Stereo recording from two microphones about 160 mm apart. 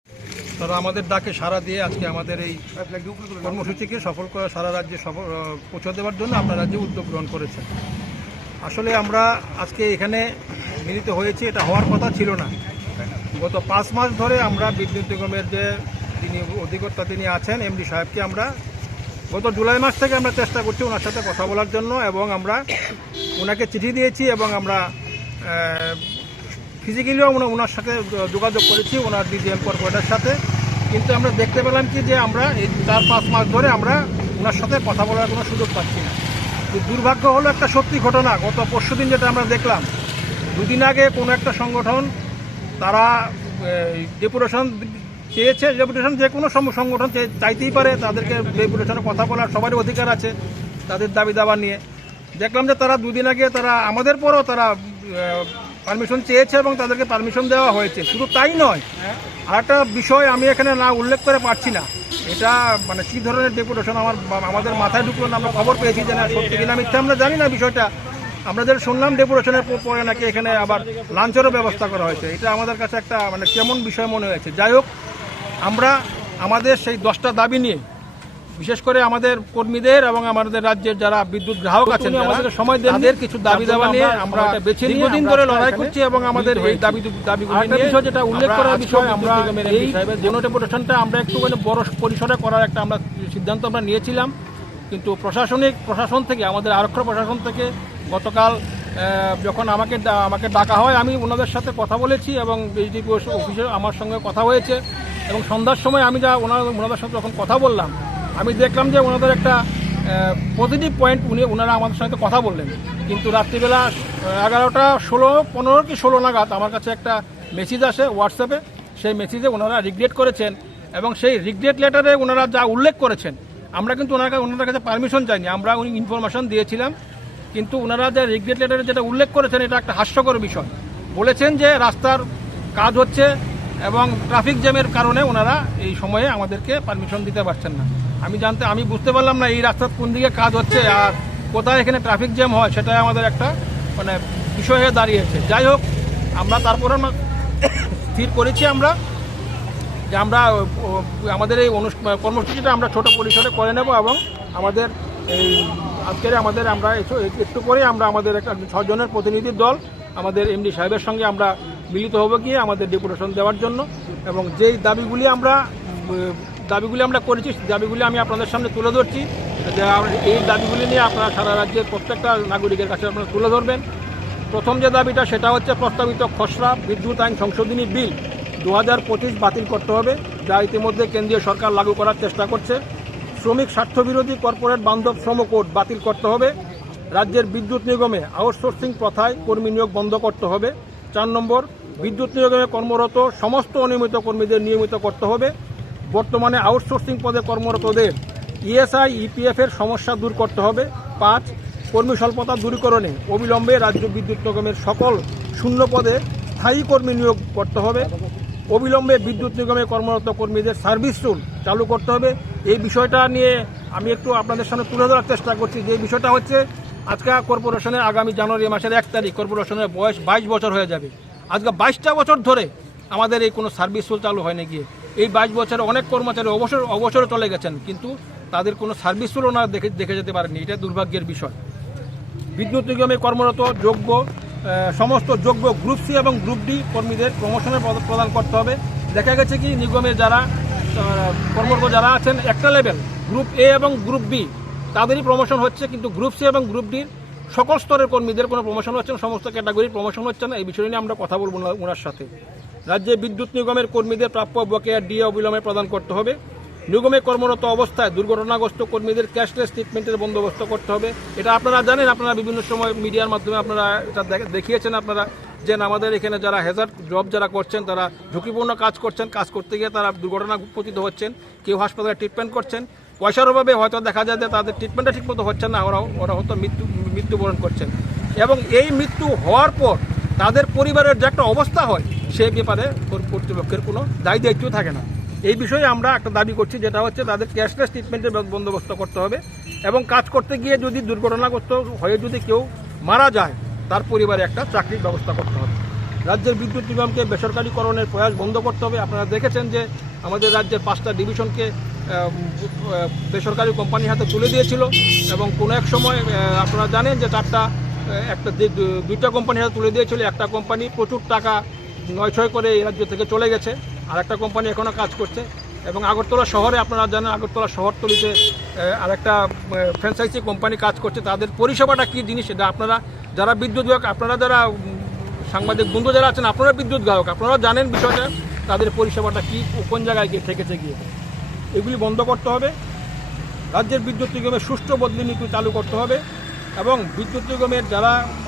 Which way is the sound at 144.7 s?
5° right (ahead or behind).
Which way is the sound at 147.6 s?
15° right (ahead or behind).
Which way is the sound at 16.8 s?
20° right (ahead or behind).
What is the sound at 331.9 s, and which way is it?
Speech, 15° right (ahead or behind).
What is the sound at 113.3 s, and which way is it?
Speech, 10° right (ahead or behind).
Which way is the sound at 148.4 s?
Centre (ahead or behind).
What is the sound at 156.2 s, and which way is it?
Speech, 10° right (ahead or behind).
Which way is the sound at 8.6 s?
15° right (ahead or behind).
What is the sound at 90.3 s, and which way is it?
Speech, 10° right (ahead or behind).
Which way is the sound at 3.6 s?
20° right (ahead or behind).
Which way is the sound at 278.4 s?
Centre (ahead or behind).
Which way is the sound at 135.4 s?
5° right (ahead or behind).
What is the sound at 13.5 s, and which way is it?
Speech, 20° right (ahead or behind).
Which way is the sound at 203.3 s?
15° right (ahead or behind).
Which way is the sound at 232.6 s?
10° right (ahead or behind).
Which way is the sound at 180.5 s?
10° right (ahead or behind).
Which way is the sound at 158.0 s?
10° right (ahead or behind).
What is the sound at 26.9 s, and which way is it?
Speech, 15° right (ahead or behind).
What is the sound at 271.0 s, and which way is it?
A man's voice, 5° right (ahead or behind).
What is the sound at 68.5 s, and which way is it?
Speech, 15° right (ahead or behind).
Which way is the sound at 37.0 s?
15° right (ahead or behind).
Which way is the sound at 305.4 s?
Centre (ahead or behind).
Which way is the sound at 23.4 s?
15° right (ahead or behind).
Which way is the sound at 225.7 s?
Centre (ahead or behind).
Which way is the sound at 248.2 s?
5° right (ahead or behind).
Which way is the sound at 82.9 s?
Centre (ahead or behind).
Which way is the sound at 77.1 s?
5° right (ahead or behind).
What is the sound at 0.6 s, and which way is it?
Speech, 15° right (ahead or behind).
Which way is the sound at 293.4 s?
Centre (ahead or behind).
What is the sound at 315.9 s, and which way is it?
Speech, 5° right (ahead or behind).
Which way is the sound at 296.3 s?
20° right (ahead or behind).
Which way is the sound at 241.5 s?
10° right (ahead or behind).